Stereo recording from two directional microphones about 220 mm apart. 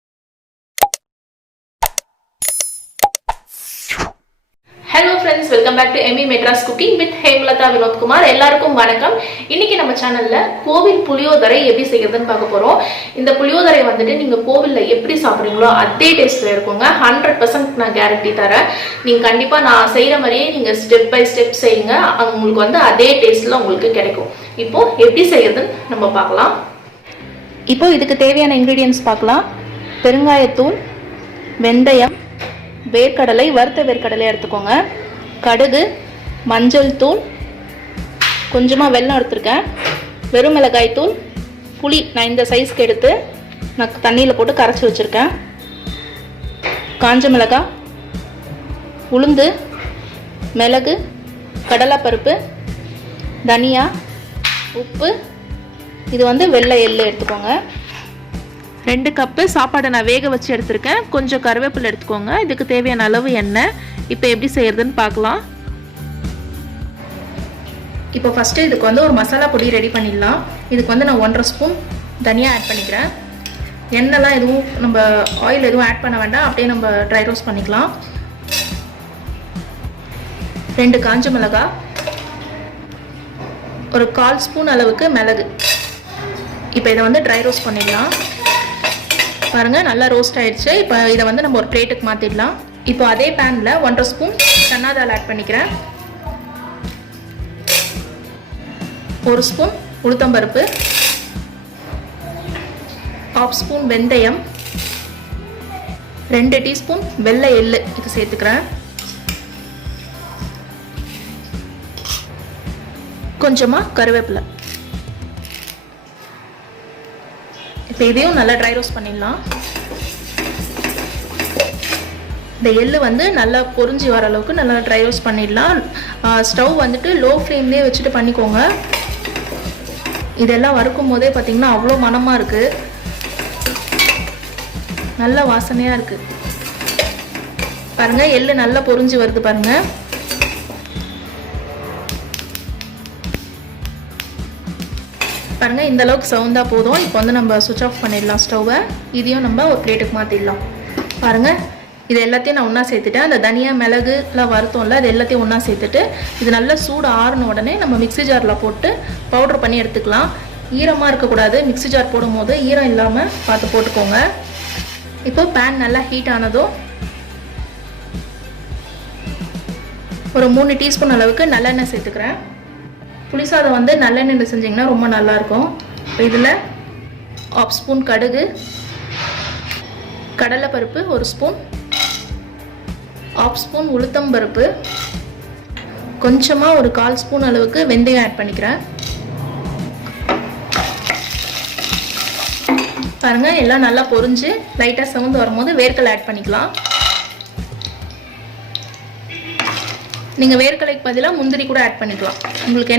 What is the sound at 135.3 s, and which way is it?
A woman's voice, 50° right (ahead or behind).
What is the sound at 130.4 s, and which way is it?
Speech, 55° right (ahead or behind).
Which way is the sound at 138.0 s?
50° right (ahead or behind).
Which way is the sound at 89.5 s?
55° right (ahead or behind).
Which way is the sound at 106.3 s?
55° right (ahead or behind).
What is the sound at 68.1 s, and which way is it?
A woman's voice, 55° right (ahead or behind).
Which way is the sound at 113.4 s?
55° right (ahead or behind).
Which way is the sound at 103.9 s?
55° right (ahead or behind).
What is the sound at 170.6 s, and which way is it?
A woman's voice, 55° right (ahead or behind).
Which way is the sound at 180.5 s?
55° right (ahead or behind).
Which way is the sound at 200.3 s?
55° right (ahead or behind).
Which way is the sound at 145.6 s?
55° right (ahead or behind).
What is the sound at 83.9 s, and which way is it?
A woman's voice, 55° right (ahead or behind).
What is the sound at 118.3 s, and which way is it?
A woman's voice, 55° right (ahead or behind).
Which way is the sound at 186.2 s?
55° right (ahead or behind).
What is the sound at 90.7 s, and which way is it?
A woman's voice, 55° right (ahead or behind).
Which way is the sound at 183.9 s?
55° right (ahead or behind).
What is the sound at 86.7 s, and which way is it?
A woman's voice, 55° right (ahead or behind).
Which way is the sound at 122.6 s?
55° right (ahead or behind).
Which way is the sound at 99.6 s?
55° right (ahead or behind).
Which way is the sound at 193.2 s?
55° right (ahead or behind).